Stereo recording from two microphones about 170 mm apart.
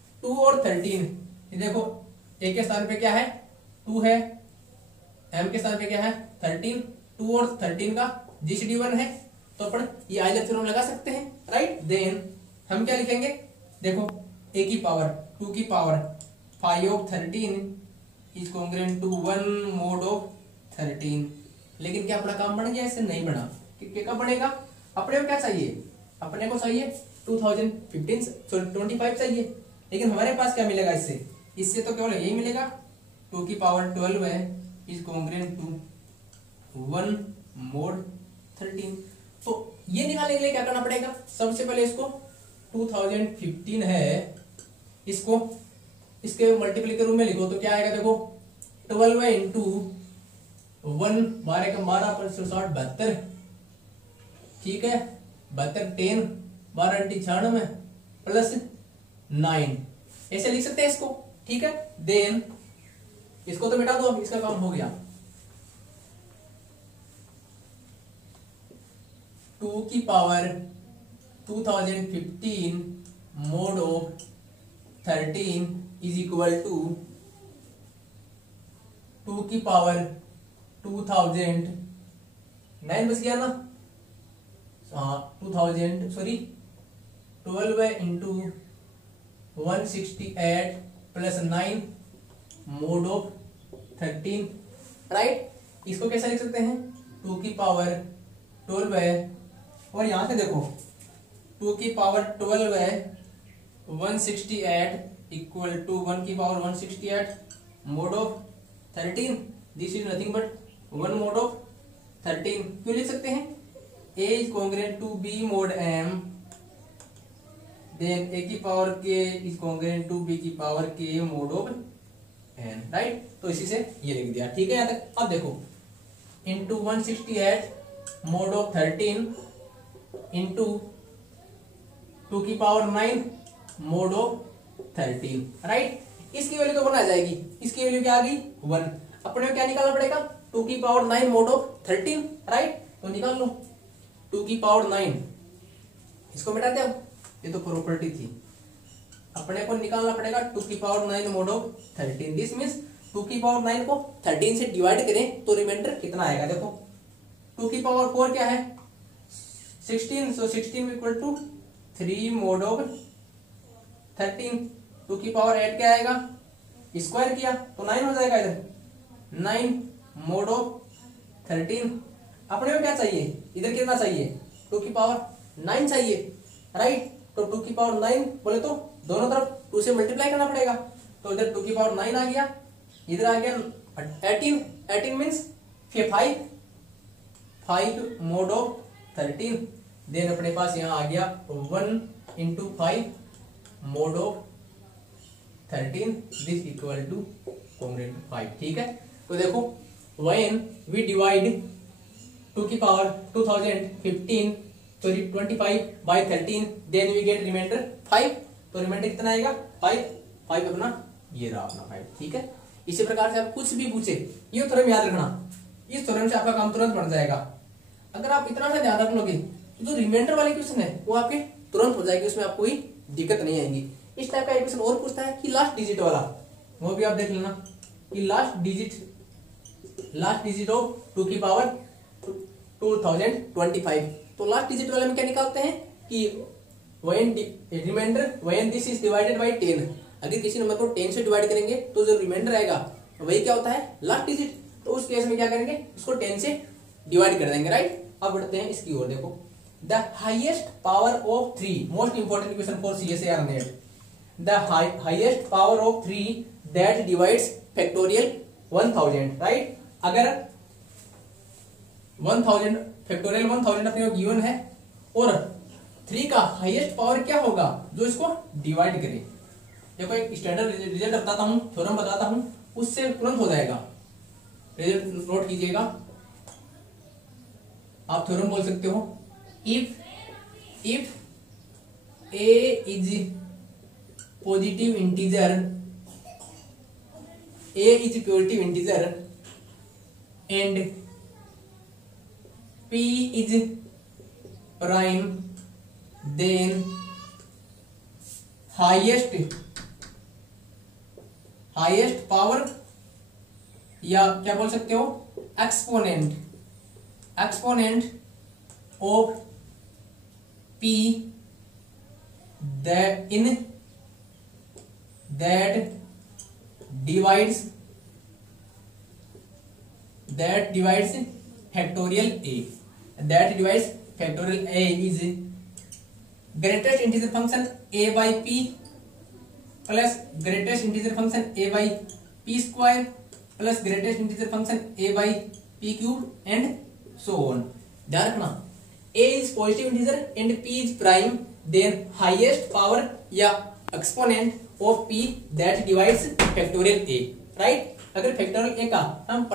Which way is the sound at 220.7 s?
20° right (ahead or behind).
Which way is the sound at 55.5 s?
40° right (ahead or behind).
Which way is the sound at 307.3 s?
30° right (ahead or behind).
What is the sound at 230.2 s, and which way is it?
A man's voice, 10° right (ahead or behind).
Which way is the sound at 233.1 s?
15° right (ahead or behind).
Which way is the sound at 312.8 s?
40° right (ahead or behind).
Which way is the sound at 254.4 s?
25° right (ahead or behind).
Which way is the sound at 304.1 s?
35° right (ahead or behind).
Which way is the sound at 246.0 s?
15° right (ahead or behind).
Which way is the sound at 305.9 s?
35° right (ahead or behind).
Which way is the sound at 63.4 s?
25° right (ahead or behind).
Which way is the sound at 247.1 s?
30° right (ahead or behind).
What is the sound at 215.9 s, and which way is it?
A woman's voice, 45° right (ahead or behind).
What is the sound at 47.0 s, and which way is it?
Speech, 40° right (ahead or behind).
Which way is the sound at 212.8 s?
20° right (ahead or behind).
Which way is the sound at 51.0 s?
35° right (ahead or behind).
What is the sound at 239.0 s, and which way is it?
A woman's voice, 25° right (ahead or behind).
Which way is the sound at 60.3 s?
45° right (ahead or behind).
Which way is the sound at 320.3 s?
35° right (ahead or behind).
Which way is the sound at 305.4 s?
25° right (ahead or behind).